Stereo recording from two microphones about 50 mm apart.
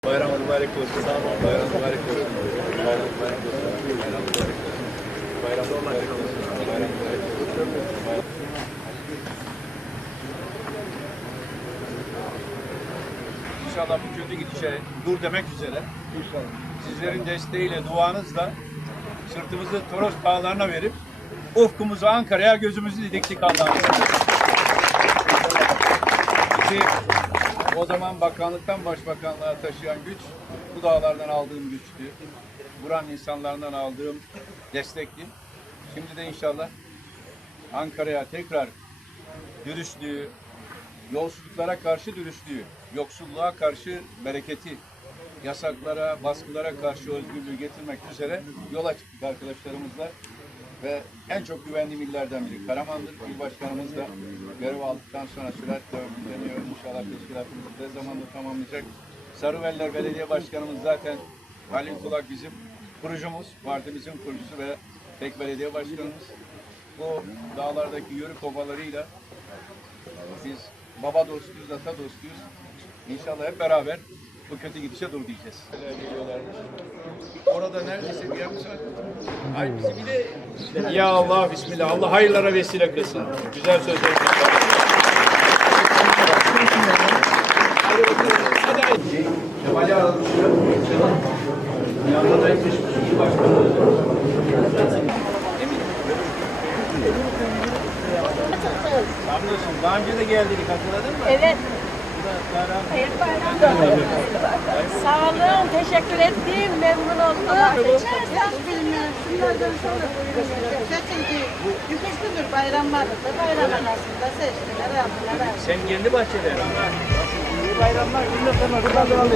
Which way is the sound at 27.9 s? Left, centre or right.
Centre.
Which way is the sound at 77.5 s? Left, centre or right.
Right.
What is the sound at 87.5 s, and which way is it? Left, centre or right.
Applause, right.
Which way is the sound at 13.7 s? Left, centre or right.
Centre.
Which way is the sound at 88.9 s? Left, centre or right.
Centre.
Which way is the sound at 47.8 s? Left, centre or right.
Centre.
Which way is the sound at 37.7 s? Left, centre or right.
Centre.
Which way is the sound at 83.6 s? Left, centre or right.
Centre.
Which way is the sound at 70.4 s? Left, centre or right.
Centre.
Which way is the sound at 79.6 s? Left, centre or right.
Centre.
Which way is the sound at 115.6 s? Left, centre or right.
Centre.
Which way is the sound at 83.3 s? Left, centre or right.
Right.